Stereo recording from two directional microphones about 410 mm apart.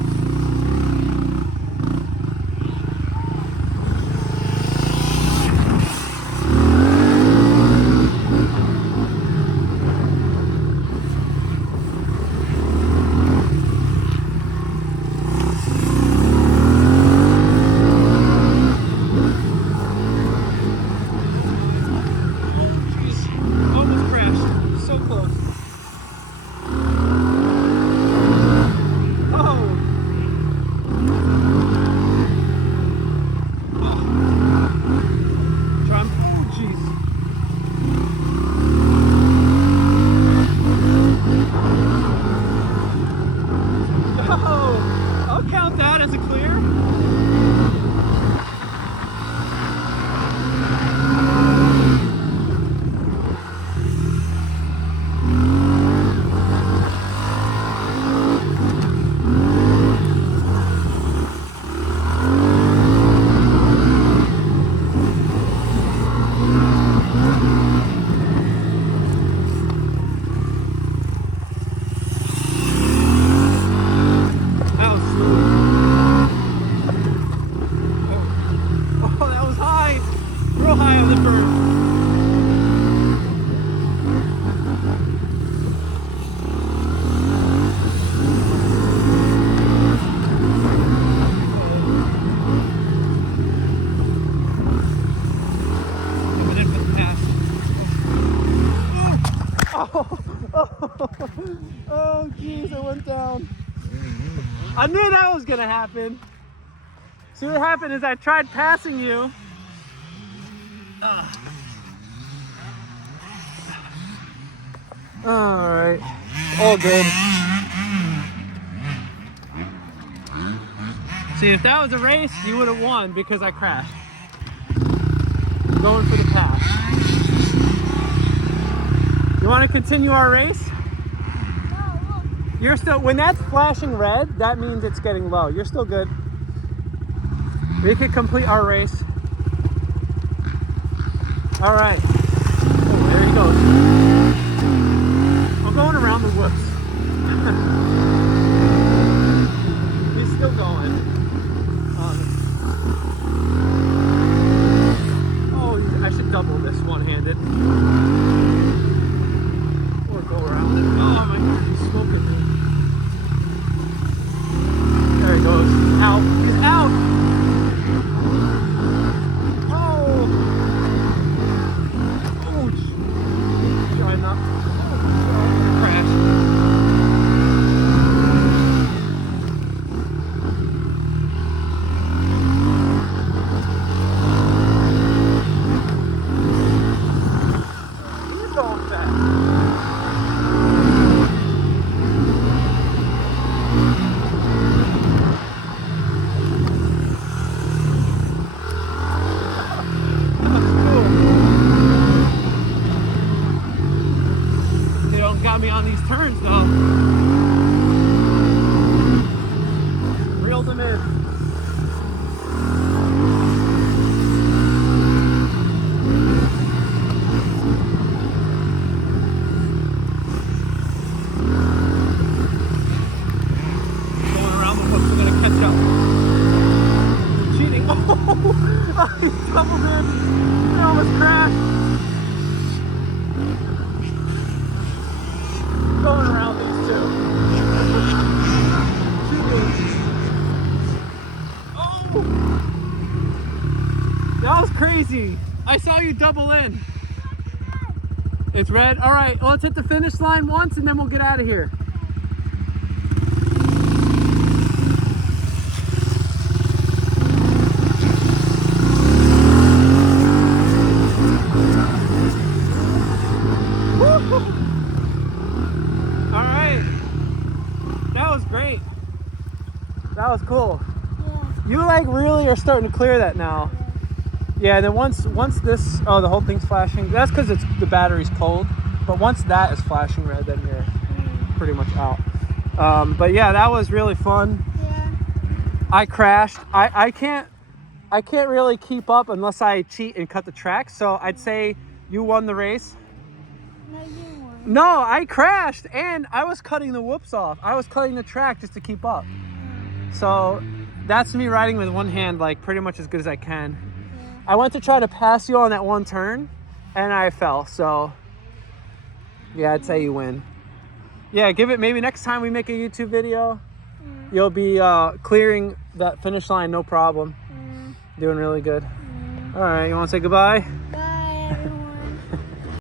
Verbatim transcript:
Oh, jeez, I went down. I knew that was gonna happen. See, what happened is I tried passing you. All right, all good. See, if that was a race, you would have won because I crashed. I'm going for the pass. You want to continue our race? No, look. You're still, when that's flashing red, that means it's getting low. You're still good. We could complete our race. All right. Oh, there he goes. I'm going around the woods. He's still going. Um, oh, I should double this one-handed. Go around it. Oh my God, he's smoking me. There he goes. Out. He's out. Oh. Oh. Try not. Oh, crash. Me on these turns though. Reeled them in. Going around the hooks are gonna catch up. They're cheating. Oh, he doubled in. They almost crashed. Going around these two. Oh! That was crazy. I saw you double in. It's red? Alright, well, let's hit the finish line once and then we'll get out of here. Great. That was cool. Yeah. You like really are starting to clear that now. Yeah, yeah, and then once once this oh the whole thing's flashing. That's because it's the battery's cold. But once that is flashing red, then you're mm. pretty much out. Um, but yeah, that was really fun. Yeah. I crashed. I, I can't I can't really keep up unless I cheat and cut the track. So I'd say you won the race. No, you won. No, I crashed and I was cutting the whoops off. I was cutting the track just to keep up. So that's me riding with one hand, like pretty much as good as I can. Yeah. I went to try to pass you on that one turn and I fell. So yeah, I'd say you win. Yeah, give it, maybe next time we make a YouTube video, yeah. you'll be uh, clearing that finish line, no problem. Yeah. Doing really good. Yeah. All right, you want to say goodbye? Bye.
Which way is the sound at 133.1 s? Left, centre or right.
Centre.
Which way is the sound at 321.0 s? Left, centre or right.
Centre.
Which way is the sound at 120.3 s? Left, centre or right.
Right.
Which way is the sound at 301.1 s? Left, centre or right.
Centre.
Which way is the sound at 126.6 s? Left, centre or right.
Right.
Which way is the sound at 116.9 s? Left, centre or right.
Centre.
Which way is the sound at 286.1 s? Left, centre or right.
Centre.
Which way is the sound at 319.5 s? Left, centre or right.
Centre.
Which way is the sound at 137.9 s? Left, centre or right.
Centre.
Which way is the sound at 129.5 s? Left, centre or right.
Centre.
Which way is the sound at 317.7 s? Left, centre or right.
Centre.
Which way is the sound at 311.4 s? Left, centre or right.
Centre.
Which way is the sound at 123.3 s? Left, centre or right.
Centre.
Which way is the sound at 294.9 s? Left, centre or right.
Centre.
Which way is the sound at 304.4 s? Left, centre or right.
Centre.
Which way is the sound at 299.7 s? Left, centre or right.
Left.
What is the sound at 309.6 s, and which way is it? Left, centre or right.
Speech, centre.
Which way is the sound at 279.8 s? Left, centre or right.
Centre.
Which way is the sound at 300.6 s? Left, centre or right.
Left.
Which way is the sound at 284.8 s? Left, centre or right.
Left.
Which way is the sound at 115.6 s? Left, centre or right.
Right.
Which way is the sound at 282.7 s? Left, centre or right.
Centre.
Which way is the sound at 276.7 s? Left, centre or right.
Centre.